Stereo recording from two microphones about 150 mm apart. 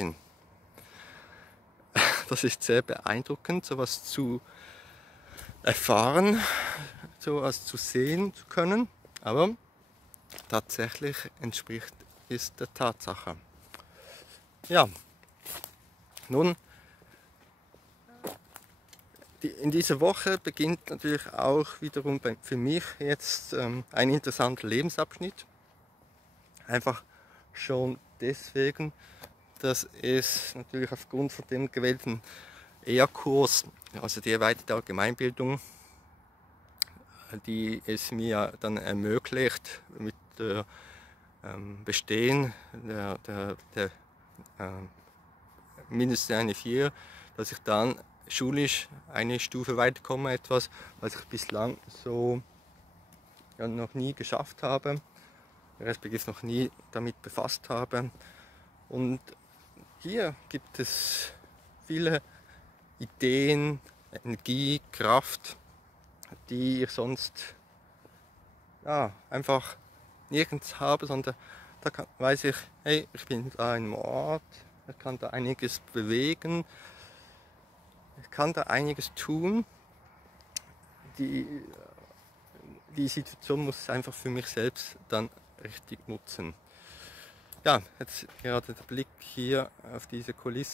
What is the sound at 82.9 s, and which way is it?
Speech, 20° right (ahead or behind).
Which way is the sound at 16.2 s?
10° right (ahead or behind).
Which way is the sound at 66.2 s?
20° right (ahead or behind).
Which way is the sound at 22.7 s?
20° right (ahead or behind).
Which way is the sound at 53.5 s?
20° right (ahead or behind).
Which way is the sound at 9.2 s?
5° right (ahead or behind).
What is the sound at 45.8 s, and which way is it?
Speech, 5° right (ahead or behind).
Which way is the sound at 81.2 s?
20° right (ahead or behind).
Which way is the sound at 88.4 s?
10° left (ahead or behind).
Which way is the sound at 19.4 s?
10° right (ahead or behind).